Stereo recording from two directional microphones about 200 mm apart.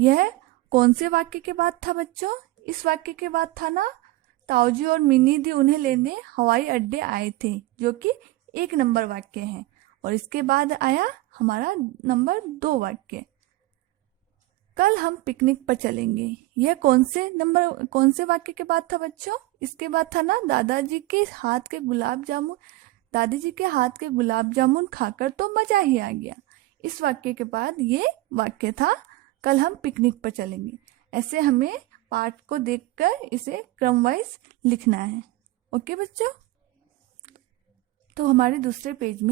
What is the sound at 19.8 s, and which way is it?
A woman's voice, 50° right (ahead or behind).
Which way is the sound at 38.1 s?
45° right (ahead or behind).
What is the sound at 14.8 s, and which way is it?
A woman's voice, 50° right (ahead or behind).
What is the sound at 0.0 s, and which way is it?
A woman's voice, 45° right (ahead or behind).